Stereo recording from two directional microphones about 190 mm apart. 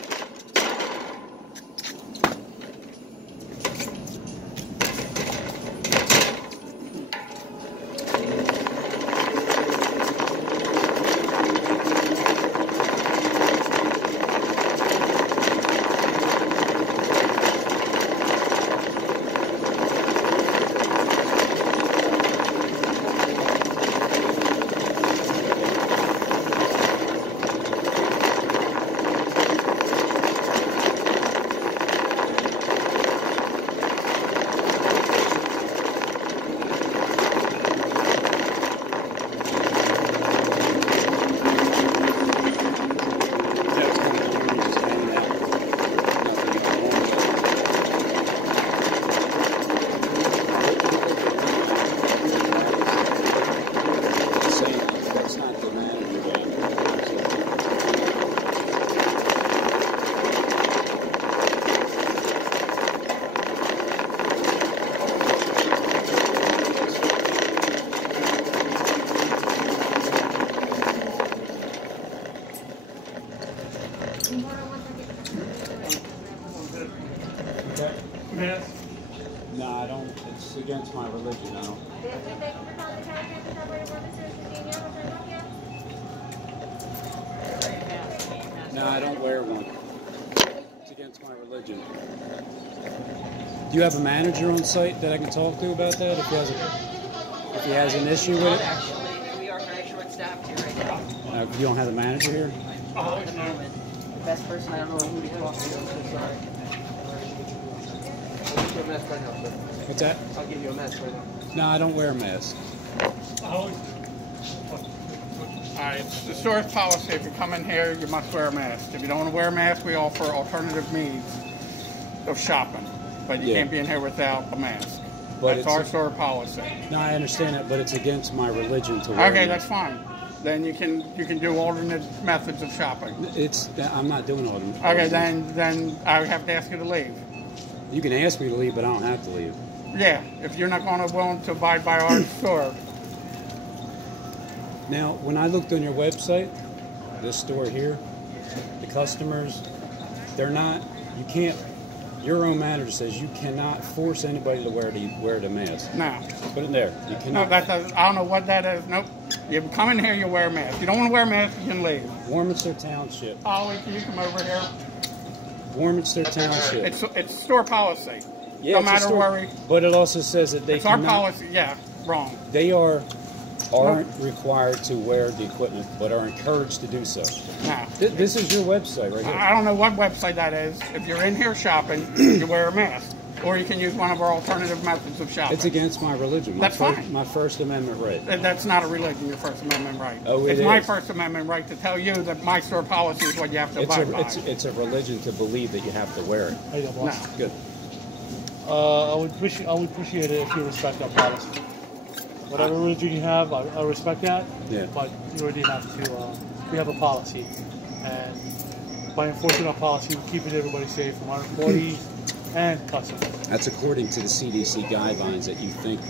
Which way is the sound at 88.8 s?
55° right (ahead or behind).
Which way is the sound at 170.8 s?
15° right (ahead or behind).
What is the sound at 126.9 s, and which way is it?
Speech, 50° right (ahead or behind).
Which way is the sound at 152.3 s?
50° right (ahead or behind).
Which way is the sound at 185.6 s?
50° right (ahead or behind).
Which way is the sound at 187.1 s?
55° right (ahead or behind).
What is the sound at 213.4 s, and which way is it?
Speech, 60° right (ahead or behind).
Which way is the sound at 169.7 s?
50° right (ahead or behind).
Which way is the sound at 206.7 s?
15° right (ahead or behind).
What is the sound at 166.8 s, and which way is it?
A man's voice, 15° right (ahead or behind).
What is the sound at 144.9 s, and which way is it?
Speech, 50° right (ahead or behind).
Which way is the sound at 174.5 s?
45° right (ahead or behind).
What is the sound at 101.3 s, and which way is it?
Speech, 55° right (ahead or behind).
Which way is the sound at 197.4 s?
50° right (ahead or behind).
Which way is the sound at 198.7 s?
20° right (ahead or behind).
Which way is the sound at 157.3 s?
15° right (ahead or behind).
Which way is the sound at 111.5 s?
60° right (ahead or behind).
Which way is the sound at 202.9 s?
20° right (ahead or behind).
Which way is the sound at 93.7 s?
55° right (ahead or behind).